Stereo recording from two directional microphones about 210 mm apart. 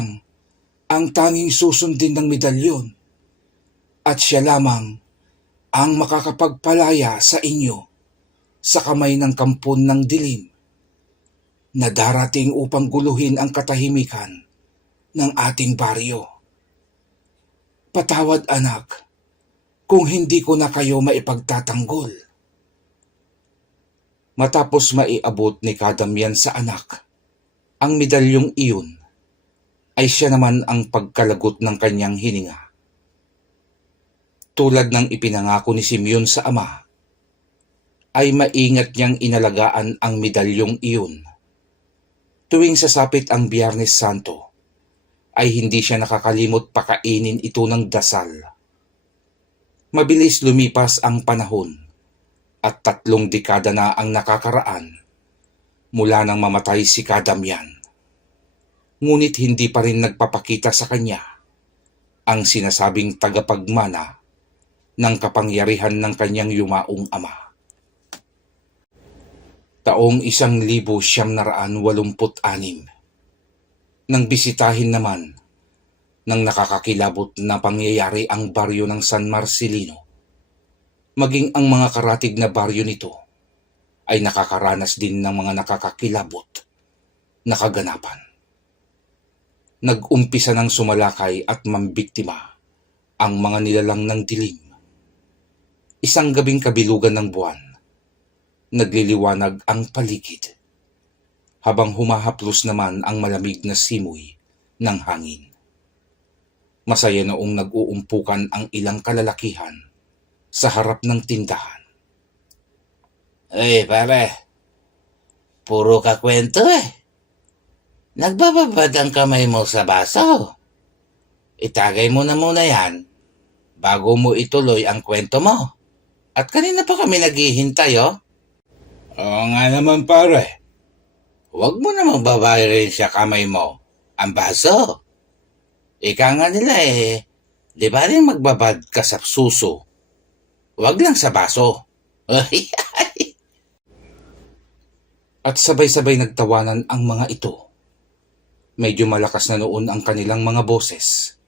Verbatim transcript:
ang tanging susundin ng medalyon at siya lamang ang makakapagpalaya sa inyo sa kamay ng kampon ng dilim na darating upang guluhin ang katahimikan ng ating baryo. Patawad anak kung hindi ko na kayo maipagtatanggol. Matapos maiabot ni Kadamyan sa anak ang medalyong iyon, ay siya naman ang pagkalagot ng kanyang hininga. Tulad ng ipinangako ni Simeon sa ama, ay maingat niyang inalagaan ang medalyong iyon. Tuwing sasapit ang Biyernes Santo, ay hindi siya nakakalimot pakainin ito ng dasal. Mabilis lumipas ang panahon at tatlong dekada na ang nakakaraan mula nang mamatay si Kadamyan. Ngunit hindi pa rin nagpapakita sa kanya ang sinasabing tagapagmana ng kapangyarihan ng kanyang yumaong ama. Taong isang libo siyam na raan walumput anim, nang bisitahin naman ng nakakakilabot na pangyayari ang baryo ng San Marcelino, maging ang mga karatig na baryo nito ay nakakaranas din ng mga nakakakilabot na kaganapan. Nag-umpisa ng sumalakay at mambiktima ang mga nilalang ng dilim. Isang gabing kabilugan ng buwan, nagliliwanag ang paligid, habang humahaplos naman ang malamig na simoy ng hangin. Masaya noong nag-uumpukan ang ilang kalalakihan sa harap ng tindahan. Eh pare, puro ka kwento eh. Nagbababad ang kamay mo sa baso. Itagay mo na muna yan bago mo ituloy ang kwento mo. At kanina pa kami naghihintay, oh. Oo nga naman pare. Huwag mo namang babayarin sa kamay mo ang baso. Ika nga nila eh, di ba rin magbabad ka sa suso? Huwag lang sa baso. At sabay-sabay nagtawanan ang mga ito. Medyo malakas na noon ang kanilang mga boses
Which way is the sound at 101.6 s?
25° left (ahead or behind).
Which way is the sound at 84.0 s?
25° left (ahead or behind).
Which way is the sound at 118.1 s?
25° left (ahead or behind).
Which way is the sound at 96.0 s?
25° left (ahead or behind).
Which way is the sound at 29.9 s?
25° left (ahead or behind).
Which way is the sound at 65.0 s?
25° left (ahead or behind).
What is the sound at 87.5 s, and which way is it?
Speech, 25° left (ahead or behind).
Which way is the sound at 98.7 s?
25° left (ahead or behind).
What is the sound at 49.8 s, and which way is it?
Speech, 25° left (ahead or behind).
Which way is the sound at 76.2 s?
25° left (ahead or behind).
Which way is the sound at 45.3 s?
25° left (ahead or behind).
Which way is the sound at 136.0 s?
30° left (ahead or behind).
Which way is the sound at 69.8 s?
25° left (ahead or behind).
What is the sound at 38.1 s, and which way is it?
Speech, 25° left (ahead or behind).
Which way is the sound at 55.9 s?
25° left (ahead or behind).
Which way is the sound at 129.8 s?
30° left (ahead or behind).